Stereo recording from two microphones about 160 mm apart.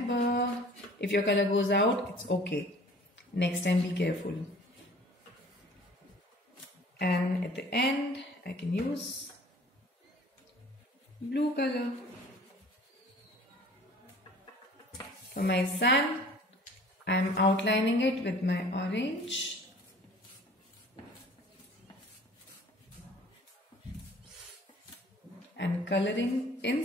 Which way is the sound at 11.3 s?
90° left.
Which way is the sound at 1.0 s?
90° left.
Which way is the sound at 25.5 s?
90° left.